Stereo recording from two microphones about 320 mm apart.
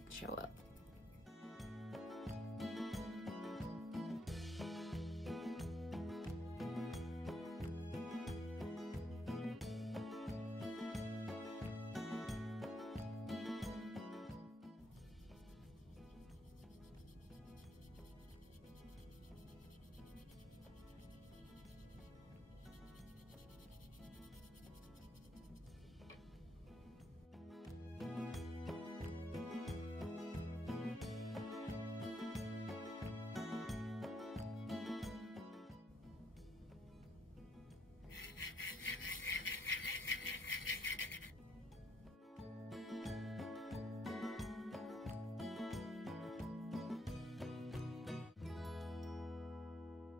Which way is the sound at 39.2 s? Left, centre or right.
Left.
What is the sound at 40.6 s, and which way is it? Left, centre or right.
Rub, left.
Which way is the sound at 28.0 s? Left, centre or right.
Centre.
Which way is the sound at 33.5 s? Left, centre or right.
Centre.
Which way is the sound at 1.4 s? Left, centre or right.
Centre.